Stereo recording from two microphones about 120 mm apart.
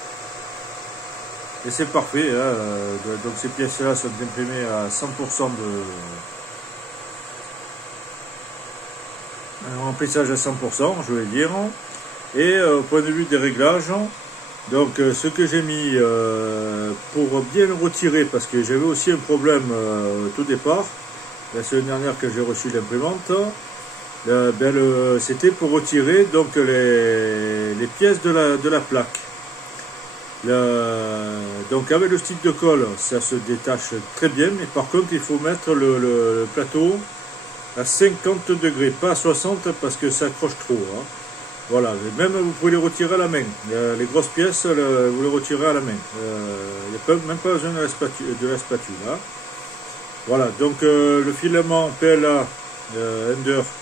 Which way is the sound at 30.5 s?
25° left (ahead or behind).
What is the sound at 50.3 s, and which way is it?
Speech, 20° left (ahead or behind).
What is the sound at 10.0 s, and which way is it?
Speech, 25° left (ahead or behind).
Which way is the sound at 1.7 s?
25° left (ahead or behind).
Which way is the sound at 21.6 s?
25° left (ahead or behind).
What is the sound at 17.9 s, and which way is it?
Speech, 25° left (ahead or behind).